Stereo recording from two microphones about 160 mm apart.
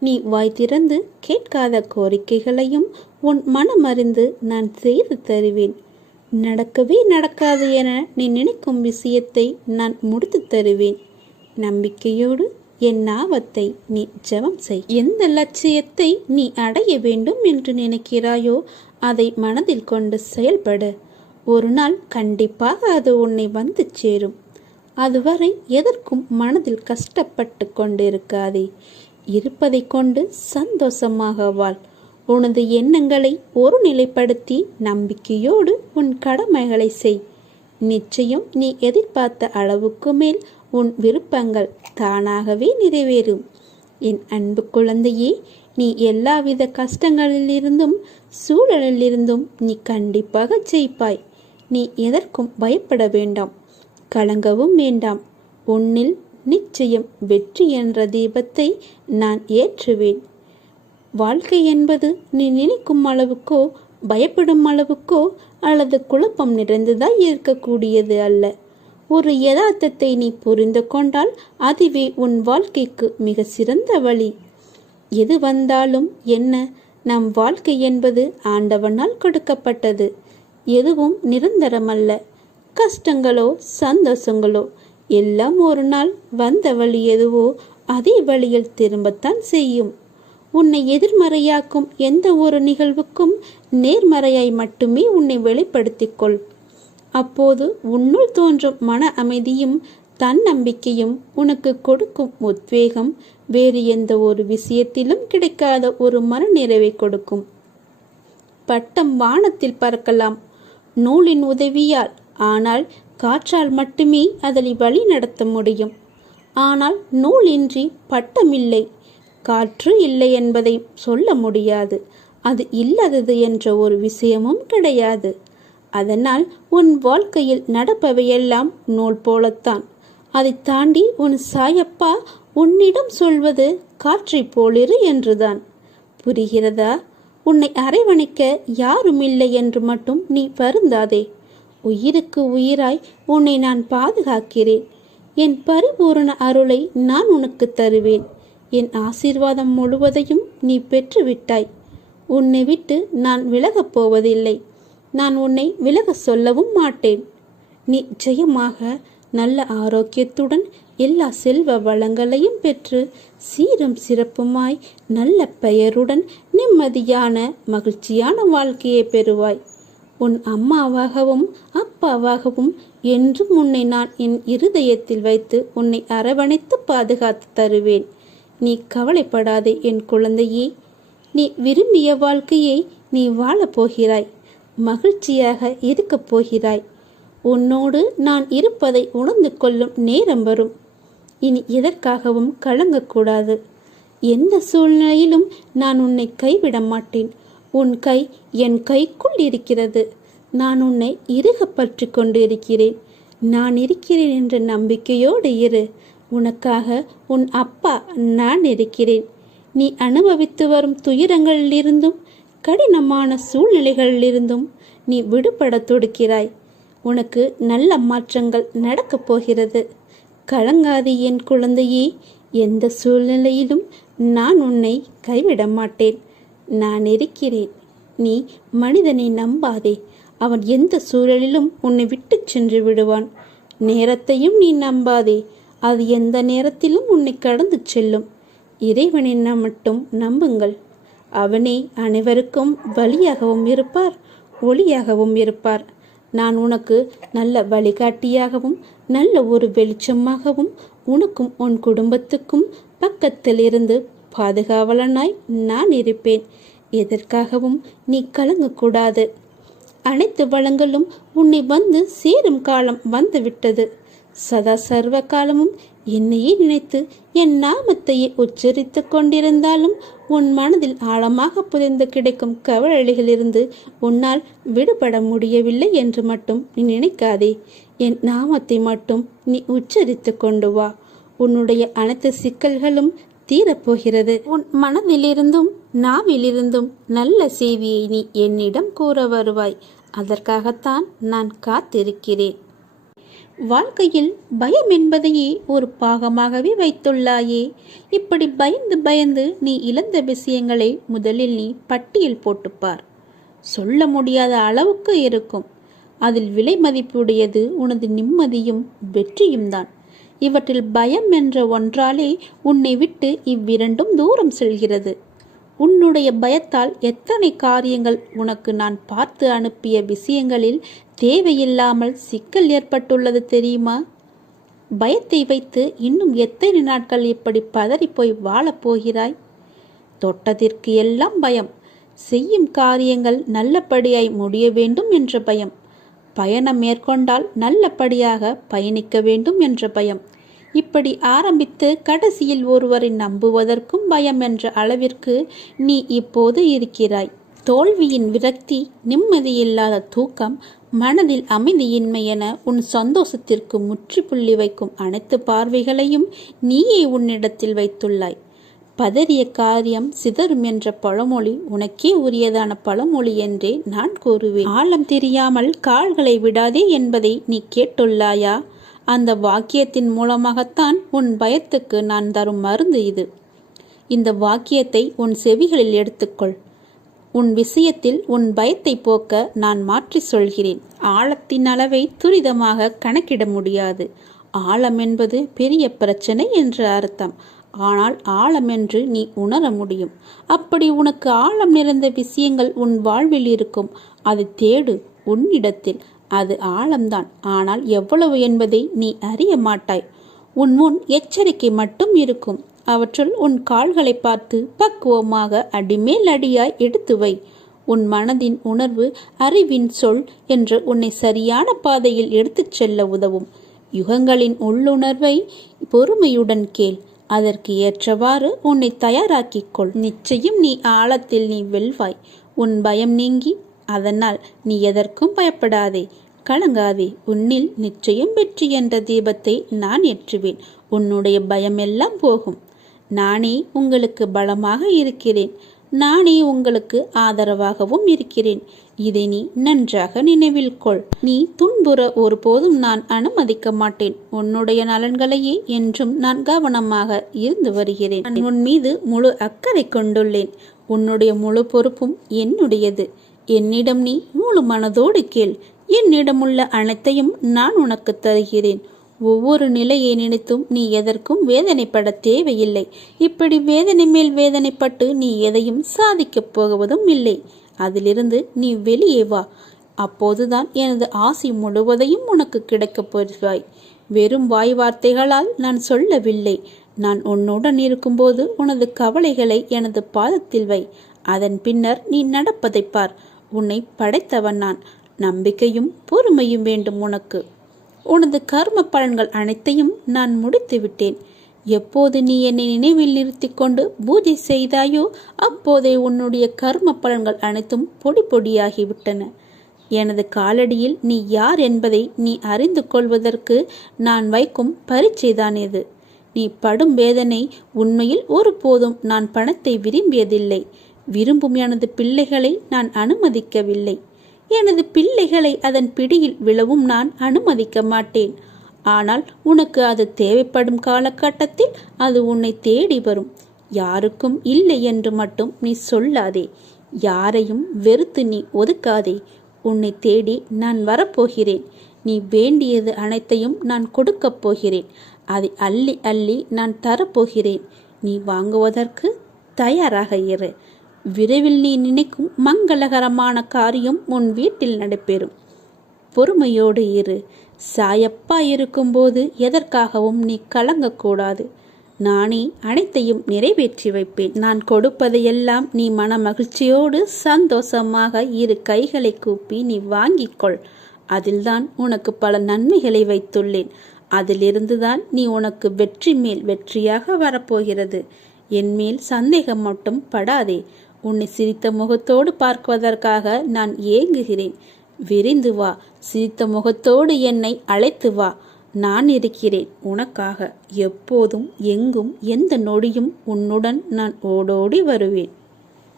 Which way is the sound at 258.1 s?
45° right (ahead or behind).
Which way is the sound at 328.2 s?
50° right (ahead or behind).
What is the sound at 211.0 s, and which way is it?
A woman's voice, 40° right (ahead or behind).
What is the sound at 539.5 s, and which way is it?
A woman's voice, 40° right (ahead or behind).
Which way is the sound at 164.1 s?
40° right (ahead or behind).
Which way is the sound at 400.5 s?
30° right (ahead or behind).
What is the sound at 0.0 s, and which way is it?
A woman's voice, 35° right (ahead or behind).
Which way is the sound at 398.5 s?
35° right (ahead or behind).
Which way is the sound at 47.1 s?
45° right (ahead or behind).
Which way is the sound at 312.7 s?
40° right (ahead or behind).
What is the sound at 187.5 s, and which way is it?
A woman's voice, 35° right (ahead or behind).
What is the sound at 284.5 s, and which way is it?
A woman's voice, 30° right (ahead or behind).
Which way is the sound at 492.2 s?
35° right (ahead or behind).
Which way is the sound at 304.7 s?
55° right (ahead or behind).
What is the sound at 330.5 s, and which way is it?
A woman's voice, 55° right (ahead or behind).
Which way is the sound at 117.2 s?
40° right (ahead or behind).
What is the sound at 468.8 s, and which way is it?
Speech, 35° right (ahead or behind).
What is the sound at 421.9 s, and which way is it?
A woman's voice, 35° right (ahead or behind).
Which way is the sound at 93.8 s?
40° right (ahead or behind).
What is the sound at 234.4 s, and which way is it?
A woman's voice, 35° right (ahead or behind).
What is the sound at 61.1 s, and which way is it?
A woman's voice, 35° right (ahead or behind).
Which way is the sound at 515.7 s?
40° right (ahead or behind).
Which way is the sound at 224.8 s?
35° right (ahead or behind).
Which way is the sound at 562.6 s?
40° right (ahead or behind).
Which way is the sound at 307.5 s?
35° right (ahead or behind).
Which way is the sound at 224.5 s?
25° right (ahead or behind).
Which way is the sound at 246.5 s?
30° right (ahead or behind).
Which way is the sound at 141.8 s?
35° right (ahead or behind).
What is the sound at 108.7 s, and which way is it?
A woman's voice, 40° right (ahead or behind).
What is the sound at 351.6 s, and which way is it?
A woman's voice, 35° right (ahead or behind).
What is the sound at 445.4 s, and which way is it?
A woman's voice, 40° right (ahead or behind).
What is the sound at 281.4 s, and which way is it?
A woman's voice, 40° right (ahead or behind).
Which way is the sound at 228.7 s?
40° right (ahead or behind).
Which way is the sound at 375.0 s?
30° right (ahead or behind).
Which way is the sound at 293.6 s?
50° right (ahead or behind).